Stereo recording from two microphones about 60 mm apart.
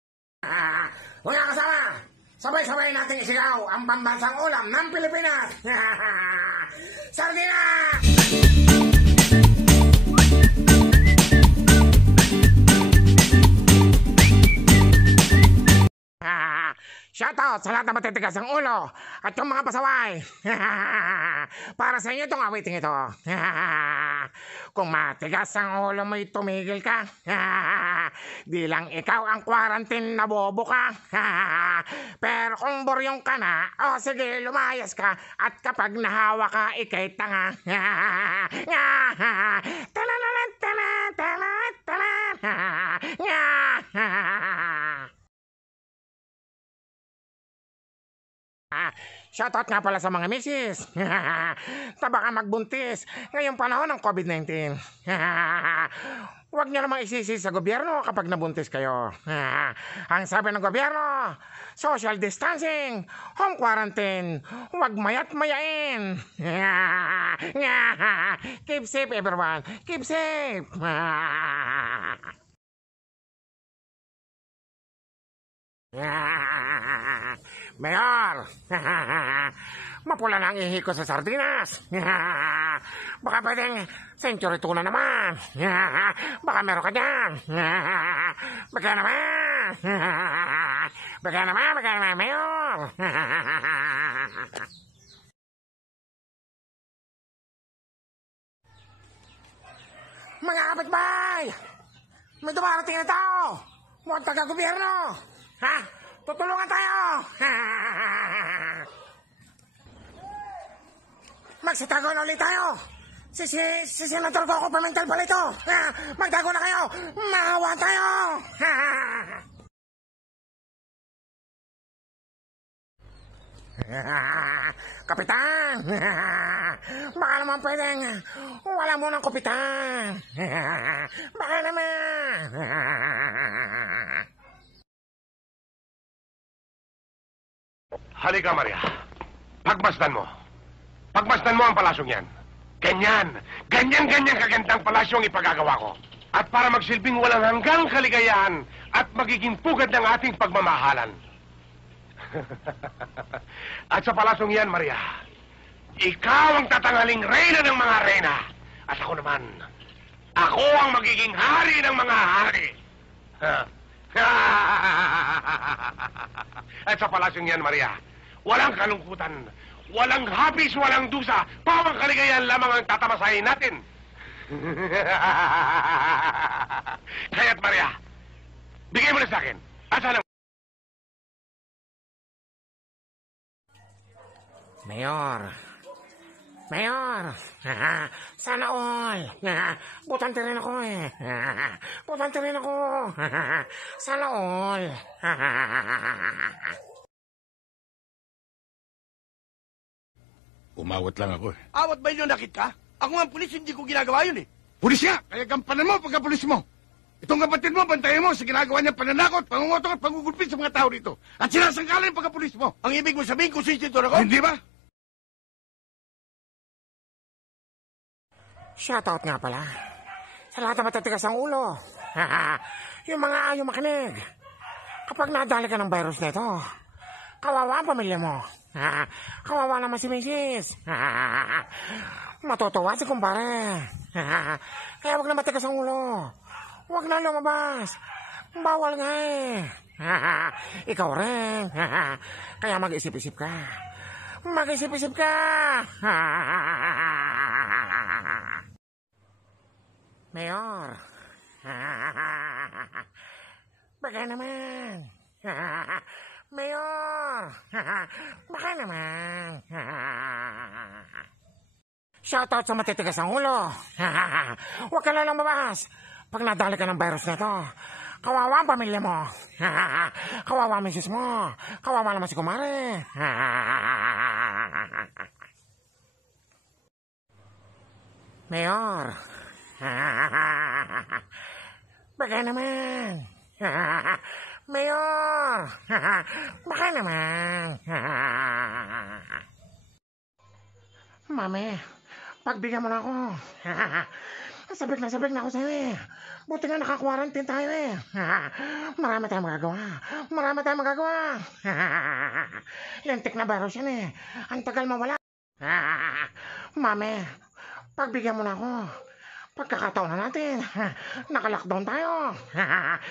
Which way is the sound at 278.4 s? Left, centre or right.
Right.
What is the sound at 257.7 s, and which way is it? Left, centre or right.
Snicker, right.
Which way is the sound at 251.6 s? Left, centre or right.
Right.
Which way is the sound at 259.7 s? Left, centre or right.
Right.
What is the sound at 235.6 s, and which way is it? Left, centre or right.
Speech, right.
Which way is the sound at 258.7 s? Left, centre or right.
Right.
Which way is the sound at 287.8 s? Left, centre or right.
Right.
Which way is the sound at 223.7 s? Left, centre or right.
Right.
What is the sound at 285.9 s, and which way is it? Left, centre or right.
Speech, right.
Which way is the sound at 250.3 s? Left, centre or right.
Right.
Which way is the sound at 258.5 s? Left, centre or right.
Right.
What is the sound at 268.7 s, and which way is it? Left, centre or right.
Speech, right.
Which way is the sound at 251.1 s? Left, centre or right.
Right.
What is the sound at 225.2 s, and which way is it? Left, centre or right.
Speech, right.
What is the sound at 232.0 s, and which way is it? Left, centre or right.
Speech, right.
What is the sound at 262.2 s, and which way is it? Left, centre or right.
A man's voice, right.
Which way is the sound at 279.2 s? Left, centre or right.
Right.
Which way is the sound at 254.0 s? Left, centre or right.
Right.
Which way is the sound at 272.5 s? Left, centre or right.
Right.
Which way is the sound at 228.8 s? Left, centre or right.
Right.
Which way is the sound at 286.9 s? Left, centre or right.
Right.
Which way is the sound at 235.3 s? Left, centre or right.
Right.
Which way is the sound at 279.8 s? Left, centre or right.
Right.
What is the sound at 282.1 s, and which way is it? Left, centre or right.
Speech, right.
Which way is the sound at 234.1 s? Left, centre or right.
Right.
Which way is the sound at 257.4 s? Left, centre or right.
Right.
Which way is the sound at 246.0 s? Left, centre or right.
Right.